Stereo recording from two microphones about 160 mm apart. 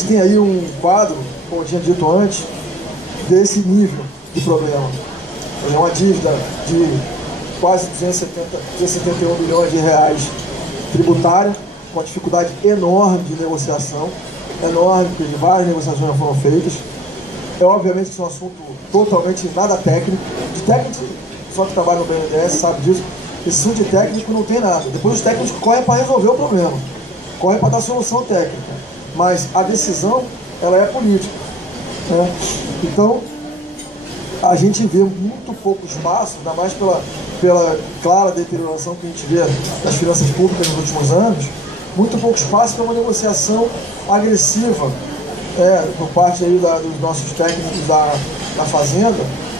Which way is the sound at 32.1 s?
45° left (ahead or behind).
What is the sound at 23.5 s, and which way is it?
Speech, 50° left (ahead or behind).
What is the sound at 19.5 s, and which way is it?
Speech, 50° left (ahead or behind).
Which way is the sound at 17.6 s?
45° left (ahead or behind).